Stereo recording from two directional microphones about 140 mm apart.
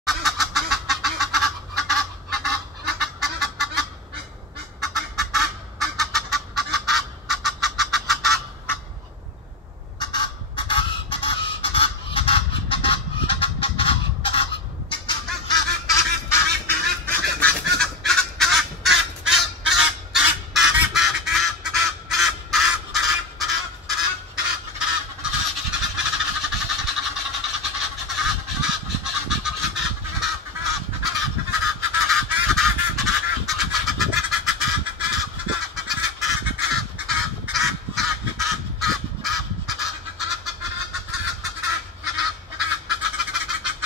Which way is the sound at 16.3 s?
15° left (ahead or behind).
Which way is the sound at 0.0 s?
Centre (ahead or behind).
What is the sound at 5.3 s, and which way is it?
Goose, centre (ahead or behind).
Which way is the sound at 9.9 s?
30° left (ahead or behind).